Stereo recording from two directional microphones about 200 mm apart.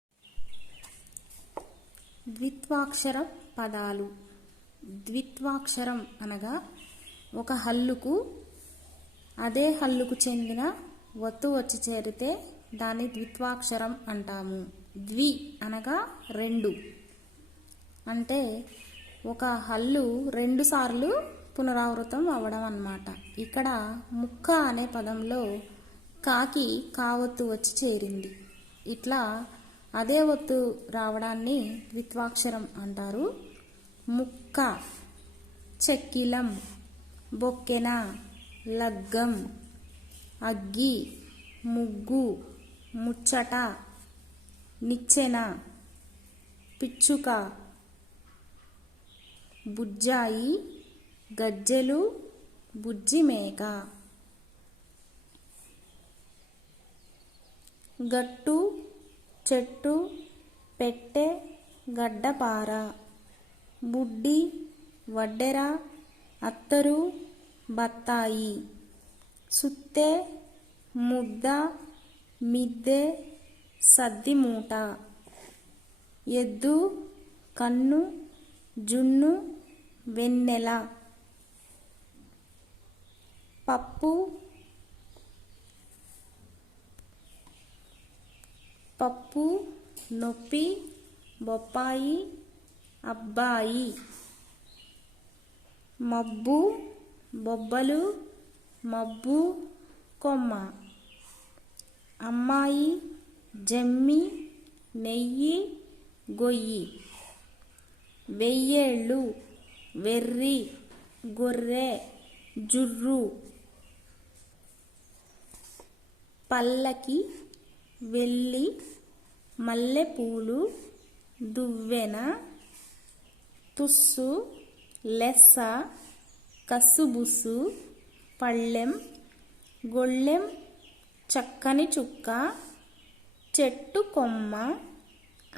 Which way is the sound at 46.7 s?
15° left (ahead or behind).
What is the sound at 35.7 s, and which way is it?
A woman's voice, 15° left (ahead or behind).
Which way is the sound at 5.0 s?
15° left (ahead or behind).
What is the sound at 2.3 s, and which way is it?
A woman's voice, 15° left (ahead or behind).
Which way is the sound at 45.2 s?
10° left (ahead or behind).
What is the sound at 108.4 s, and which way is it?
A woman's voice, 10° left (ahead or behind).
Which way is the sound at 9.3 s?
15° left (ahead or behind).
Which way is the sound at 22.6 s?
15° left (ahead or behind).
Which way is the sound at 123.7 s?
10° left (ahead or behind).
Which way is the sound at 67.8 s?
10° left (ahead or behind).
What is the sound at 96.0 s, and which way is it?
A woman's voice, 10° left (ahead or behind).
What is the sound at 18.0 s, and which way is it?
A woman's voice, 15° left (ahead or behind).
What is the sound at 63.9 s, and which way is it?
A woman's voice, 10° left (ahead or behind).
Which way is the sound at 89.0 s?
10° left (ahead or behind).